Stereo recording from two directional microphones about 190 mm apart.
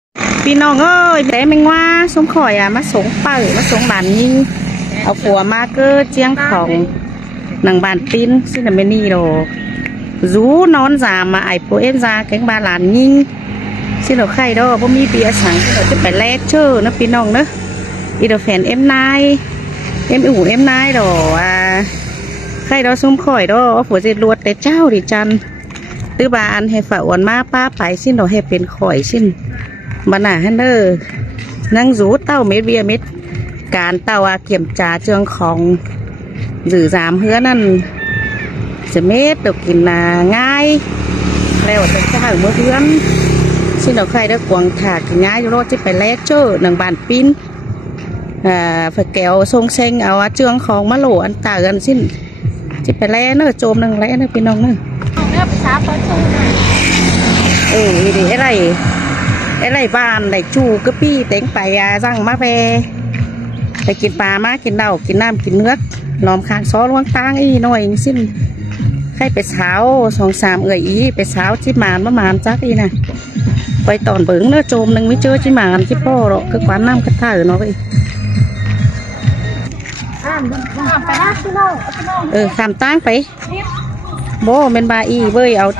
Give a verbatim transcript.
พี่น้องเอ้ยแต่ไม่ว่าสงข่อยอ่ะมาสงเป่ามาสงบานยิงเอาผัวมาเกอเจียงของหนังบานตีนซึ่งเป็นนี่โดรูนอนจามาไอโปเอฟจาแกงบาลานยิงซึ่งเราไข่ดอกพวกมีเปียสังเราจะไปแลกเชื่อนะพี่น้องเนอะอีเดอแฟนเอ็มนายเอ็มอูเอ็มนายดอกอ่ะไข่ดอกสงข่อยดอกผัวจะรวดแต่เจ้าดิจันตื้อบานให้ฝ่าวันมาป้าไปซึ่งเราให้เป็นข่อยซึ่งบ้านหน้าฮันเดอร์นั่งรูเต้าเม็ดเบียเม็ดการเต้าอาเกี่ยมจ่าเจืองของหรือสามเฮือนั่นจะเม็ดดอกกินนาง่ายแล้วแต่จะหาเมื่อเพื่อนซึ่งเราใครได้กวางถากินง่ายอยู่รถที่ไปแลกเจอหนังบานปิ้นอ่าฝักแก้วทรงเซงเอาเจืองของมะโหลอันตากันสิ้นที่ไปแลกเนอะโจมหนังแลกเนอะพี่น้องเนอะเออดีอะไรอะไรบ้านไหนจูกระปี้เต็งไปสั่งมาเวไปกินปลามากินเดากินน้ำกินเนื้อล้อมคางซ้อล้วงตางอีหน่อยสิ้นให้ไปเช้าสองสามเอ่ยอีไปเช้าจิมานมะมานจักอีนะไปตอนเบิ้งเนื้อโจมหนึ่งไม่เจอจิมานจิพ่อหรอกคือคว้านน้ำกระถ่ายเนาะไปเออขามตั้งไปโบเป็นบาอีเว้ยเอา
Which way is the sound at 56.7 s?
40° left (ahead or behind).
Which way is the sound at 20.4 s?
15° left (ahead or behind).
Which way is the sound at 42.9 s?
60° left (ahead or behind).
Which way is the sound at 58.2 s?
5° left (ahead or behind).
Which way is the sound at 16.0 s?
10° left (ahead or behind).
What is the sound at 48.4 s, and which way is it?
Speech, 15° left (ahead or behind).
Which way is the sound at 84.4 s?
5° left (ahead or behind).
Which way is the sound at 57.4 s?
50° left (ahead or behind).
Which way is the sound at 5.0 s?
25° left (ahead or behind).